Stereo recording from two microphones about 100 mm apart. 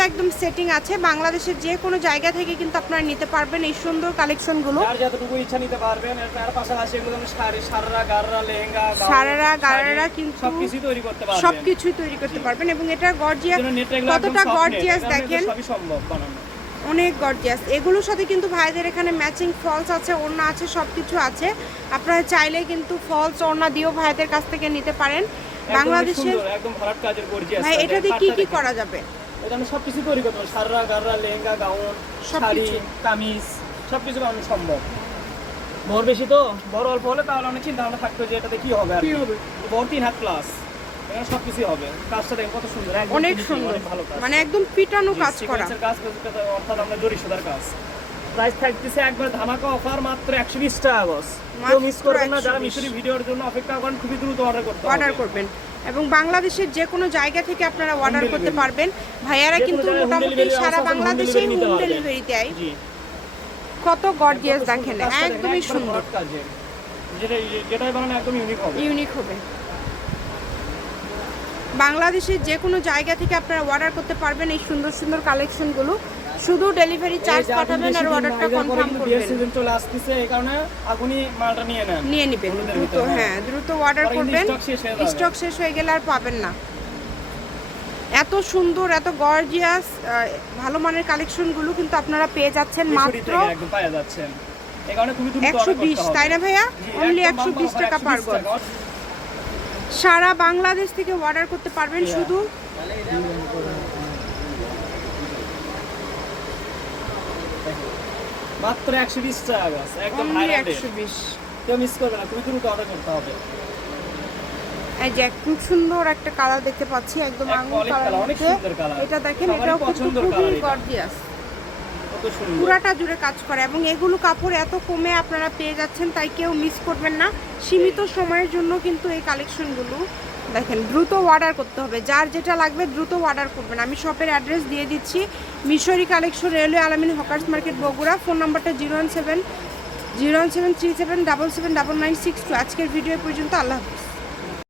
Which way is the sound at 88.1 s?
Centre (ahead or behind).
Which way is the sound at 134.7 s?
Centre (ahead or behind).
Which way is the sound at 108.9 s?
30° right (ahead or behind).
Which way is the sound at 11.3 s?
Centre (ahead or behind).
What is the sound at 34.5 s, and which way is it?
Speech, 25° right (ahead or behind).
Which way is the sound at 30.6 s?
45° right (ahead or behind).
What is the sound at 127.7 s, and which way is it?
Speech, 5° left (ahead or behind).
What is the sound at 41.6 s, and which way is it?
Speech, 15° right (ahead or behind).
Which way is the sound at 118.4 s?
45° right (ahead or behind).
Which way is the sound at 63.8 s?
10° right (ahead or behind).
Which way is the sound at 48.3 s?
30° right (ahead or behind).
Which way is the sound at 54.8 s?
5° left (ahead or behind).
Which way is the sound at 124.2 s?
25° left (ahead or behind).